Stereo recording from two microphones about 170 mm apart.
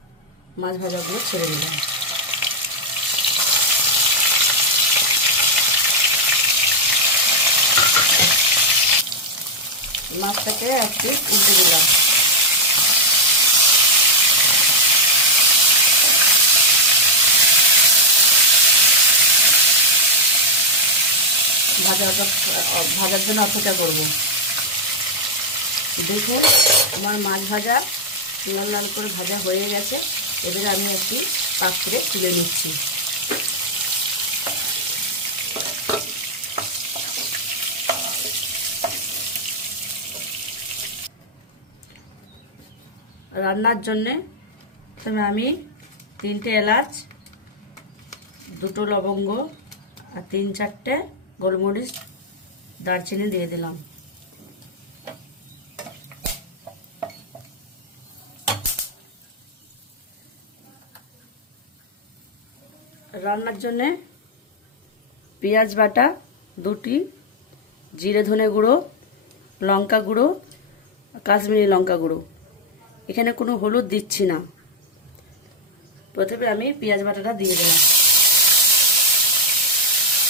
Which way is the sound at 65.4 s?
55° left (ahead or behind).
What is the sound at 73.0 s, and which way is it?
A woman's voice, 60° left (ahead or behind).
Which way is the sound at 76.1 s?
70° left (ahead or behind).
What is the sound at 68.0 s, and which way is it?
A woman's voice, 60° left (ahead or behind).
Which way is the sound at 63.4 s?
60° left (ahead or behind).